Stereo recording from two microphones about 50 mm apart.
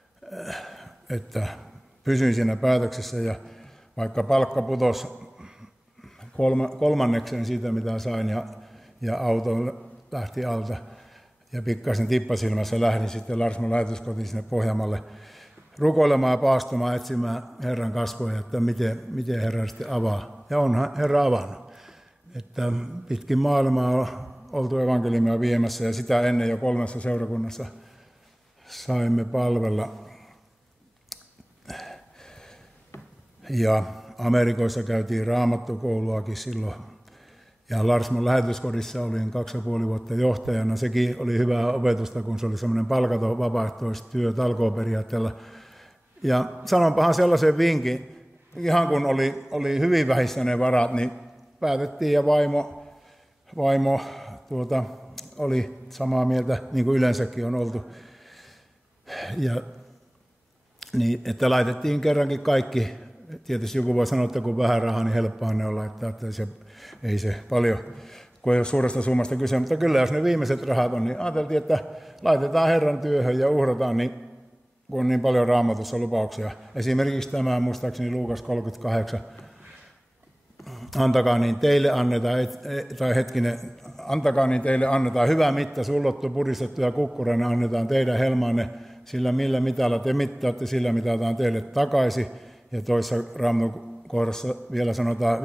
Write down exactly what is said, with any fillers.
että pysyin siinä päätöksessä, ja vaikka palkka putosi kolmannekseen siitä, mitä sain, ja, ja auto lähti alta, ja pikkasen tippasilmässä lähdin sitten Larsmon laitoskotiin sinne Pohjanmaalle rukoilemaan ja paastomaan, etsimään Herran kasvoja, että miten, miten Herra sitten avaa. Ja onhan Herra avannut. Että pitkin maailmaa on oltu evankeliumia viemässä, ja sitä ennen jo kolmessa seurakunnassa saimme palvella. Ja Amerikoissa käytiin raamattukouluakin silloin. Ja Larsmon lähetyskodissa olin kaksi ja puoli vuotta johtajana. Sekin oli hyvää opetusta, kun se oli semmoinen palkaton vapaaehtoistyö talkooperiaatteella. Ja sanonpahan sellaisen vinkin, ihan kun oli, oli hyvin vähissä ne varat, niin päätettiin, ja vaimo, vaimo tuota, oli samaa mieltä, niin kuin yleensäkin on oltu. Ja, niin, että laitettiin kerrankin kaikki. Tietysti joku voi sanoa, että kun vähän rahaa, niin helppoa ne on laittaa, että se, ei se paljon, kun ei ole suuresta summasta kyse. Mutta kyllä, jos ne viimeiset rahat on, niin ajateltiin, että laitetaan Herran työhön ja uhrataan, niin, kun on niin paljon Raamatussa lupauksia. Esimerkiksi tämä, muistaakseni Luukas kolmekymmentäkahdeksan, antakaa niin teille annetaan, tai hetkinen, antakaa niin teille annetaan, hyvä mitta, sullottu, puristettu ja kukkurana annetaan teidän helmaanne, sillä millä mitalla te mittaatte, sillä mitataan teille takaisin. Ja toisessa Raamatun kohdassa vielä sanotaan,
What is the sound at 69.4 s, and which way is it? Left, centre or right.
A man's voice, centre.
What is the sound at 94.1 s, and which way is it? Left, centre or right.
A man's voice, centre.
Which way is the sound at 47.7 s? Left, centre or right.
Centre.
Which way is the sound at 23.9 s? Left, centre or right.
Centre.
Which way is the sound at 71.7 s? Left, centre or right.
Centre.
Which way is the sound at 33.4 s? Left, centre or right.
Centre.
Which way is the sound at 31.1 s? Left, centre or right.
Centre.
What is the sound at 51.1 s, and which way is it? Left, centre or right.
A man's voice, centre.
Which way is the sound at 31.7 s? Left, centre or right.
Centre.